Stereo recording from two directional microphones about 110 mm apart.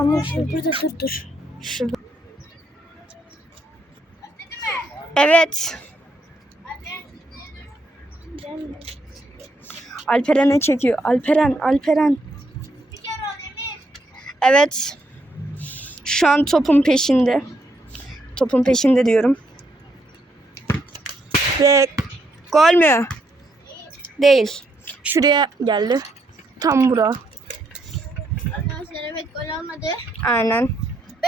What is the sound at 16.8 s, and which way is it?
A woman's voice, 5° left (ahead or behind).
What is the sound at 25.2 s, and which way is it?
Speech, 40° right (ahead or behind).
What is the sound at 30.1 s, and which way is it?
Speech, 10° left (ahead or behind).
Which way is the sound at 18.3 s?
10° left (ahead or behind).